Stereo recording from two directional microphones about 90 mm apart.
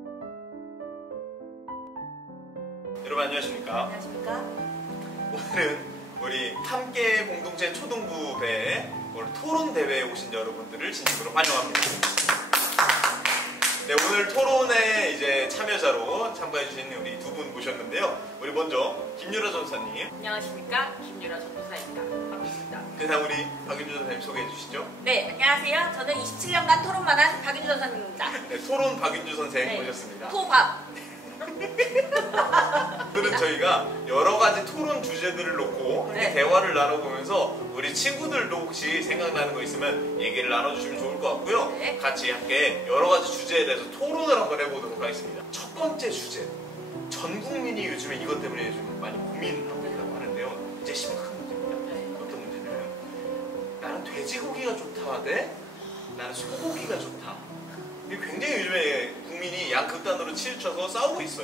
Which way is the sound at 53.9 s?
Centre (ahead or behind).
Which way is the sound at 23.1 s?
Centre (ahead or behind).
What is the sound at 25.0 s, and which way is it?
A woman's voice, 5° right (ahead or behind).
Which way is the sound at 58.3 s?
Centre (ahead or behind).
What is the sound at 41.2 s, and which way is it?
A man's voice, centre (ahead or behind).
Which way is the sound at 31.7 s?
5° right (ahead or behind).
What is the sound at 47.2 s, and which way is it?
A man's voice, centre (ahead or behind).